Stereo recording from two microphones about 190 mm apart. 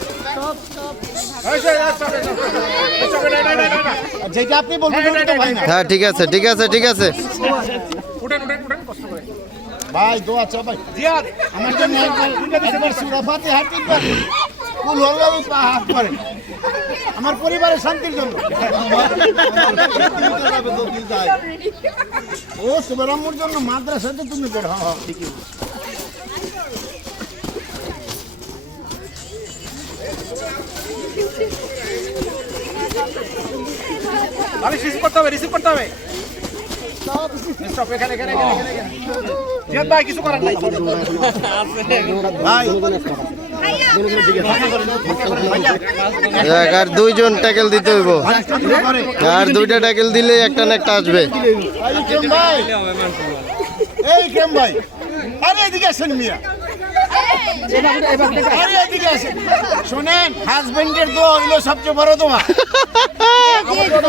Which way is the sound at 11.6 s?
20° right (ahead or behind).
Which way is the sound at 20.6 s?
40° left (ahead or behind).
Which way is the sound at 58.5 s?
15° right (ahead or behind).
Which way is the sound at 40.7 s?
25° right (ahead or behind).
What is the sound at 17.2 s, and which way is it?
Speech, 20° right (ahead or behind).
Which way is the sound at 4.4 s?
20° right (ahead or behind).